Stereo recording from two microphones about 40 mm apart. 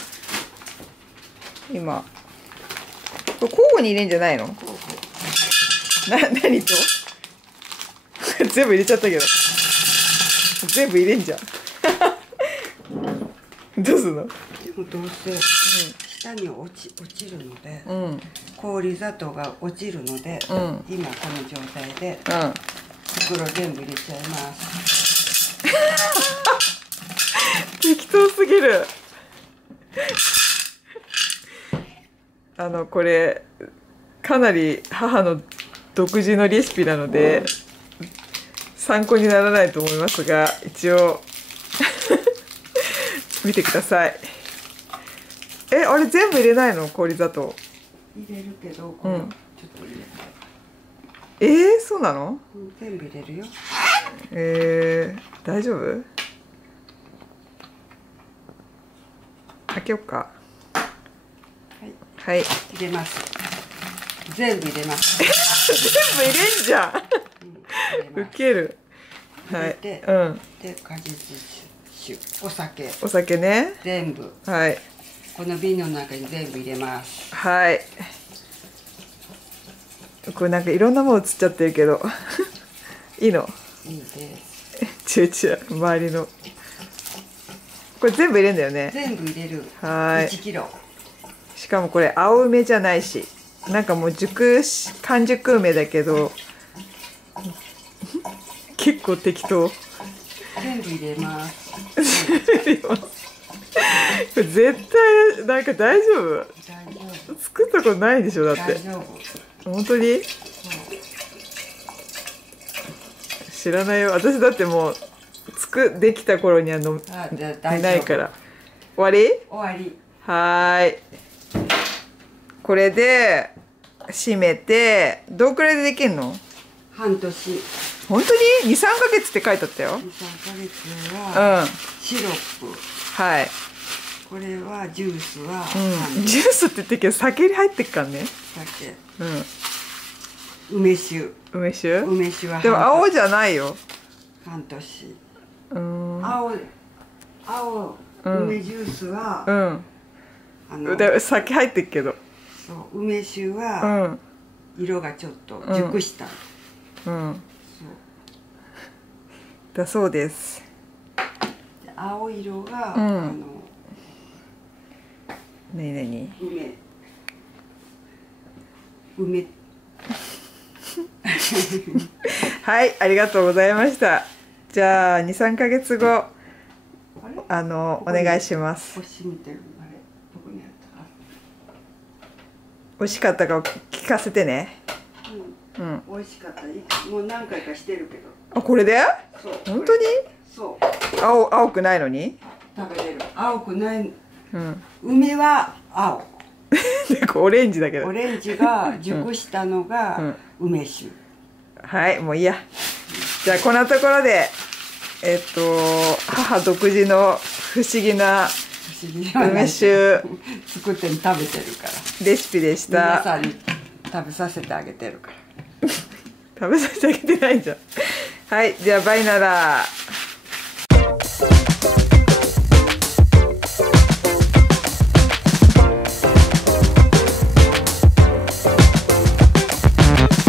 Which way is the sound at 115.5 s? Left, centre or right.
Centre.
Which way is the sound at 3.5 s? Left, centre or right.
Centre.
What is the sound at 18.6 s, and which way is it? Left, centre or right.
Speech, centre.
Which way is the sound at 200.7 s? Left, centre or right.
Right.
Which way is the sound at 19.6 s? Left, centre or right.
Centre.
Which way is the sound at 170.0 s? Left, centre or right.
Centre.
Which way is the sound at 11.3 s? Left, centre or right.
Centre.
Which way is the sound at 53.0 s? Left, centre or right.
Centre.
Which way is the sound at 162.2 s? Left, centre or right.
Centre.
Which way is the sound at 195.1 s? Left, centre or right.
Right.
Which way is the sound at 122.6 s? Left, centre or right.
Centre.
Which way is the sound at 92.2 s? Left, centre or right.
Centre.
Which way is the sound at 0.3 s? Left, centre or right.
Centre.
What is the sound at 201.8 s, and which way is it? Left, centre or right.
Speech, centre.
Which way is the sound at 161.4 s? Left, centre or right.
Centre.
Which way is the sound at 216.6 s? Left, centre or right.
Centre.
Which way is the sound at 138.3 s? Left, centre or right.
Centre.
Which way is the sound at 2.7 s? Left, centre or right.
Centre.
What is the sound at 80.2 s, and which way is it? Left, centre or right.
Speech, centre.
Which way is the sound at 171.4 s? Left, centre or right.
Centre.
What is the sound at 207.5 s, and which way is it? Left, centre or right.
Speech, centre.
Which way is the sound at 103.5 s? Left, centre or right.
Centre.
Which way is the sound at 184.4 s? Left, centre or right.
Centre.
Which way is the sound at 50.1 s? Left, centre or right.
Centre.